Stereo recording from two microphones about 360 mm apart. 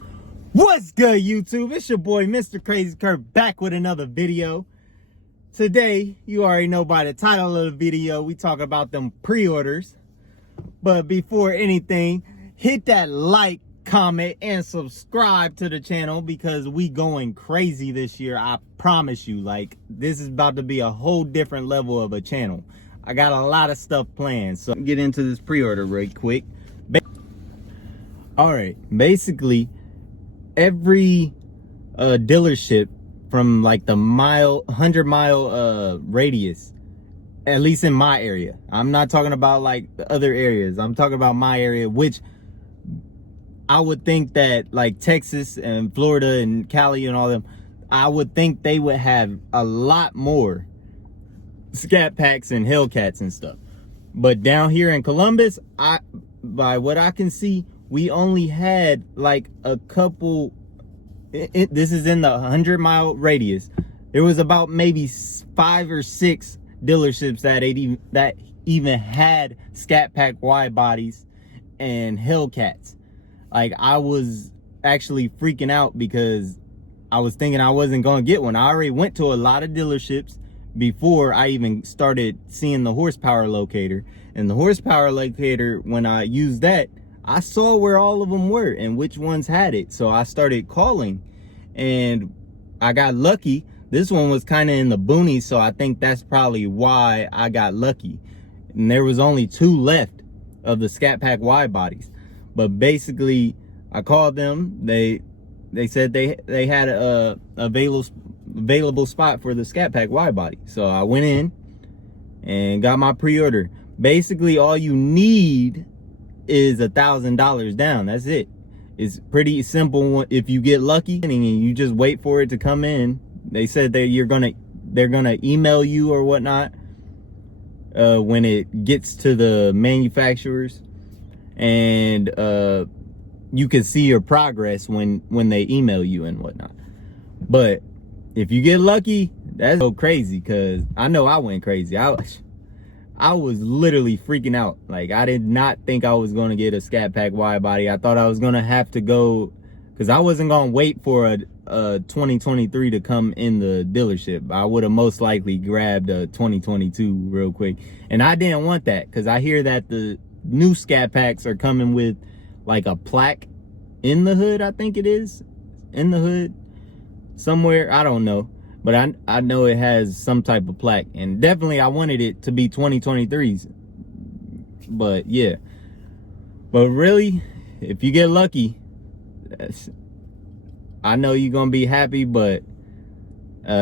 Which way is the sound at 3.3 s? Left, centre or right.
Left.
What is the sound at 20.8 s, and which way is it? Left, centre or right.
Speech, left.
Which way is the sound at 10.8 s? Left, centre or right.
Left.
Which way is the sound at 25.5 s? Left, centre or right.
Right.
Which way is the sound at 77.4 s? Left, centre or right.
Left.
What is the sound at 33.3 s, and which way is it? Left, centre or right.
Speech, left.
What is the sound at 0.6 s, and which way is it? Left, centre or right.
Speech, left.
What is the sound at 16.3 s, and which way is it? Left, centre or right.
Speech, left.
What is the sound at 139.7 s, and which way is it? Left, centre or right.
Speech, left.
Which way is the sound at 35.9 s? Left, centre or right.
Left.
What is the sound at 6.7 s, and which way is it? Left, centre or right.
Speech, left.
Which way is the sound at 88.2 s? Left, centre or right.
Left.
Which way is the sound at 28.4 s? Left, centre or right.
Left.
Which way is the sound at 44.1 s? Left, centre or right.
Left.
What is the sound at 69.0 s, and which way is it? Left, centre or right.
Speech, left.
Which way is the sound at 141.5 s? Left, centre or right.
Left.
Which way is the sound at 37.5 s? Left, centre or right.
Left.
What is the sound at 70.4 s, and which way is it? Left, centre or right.
Speech, left.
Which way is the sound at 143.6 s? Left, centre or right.
Left.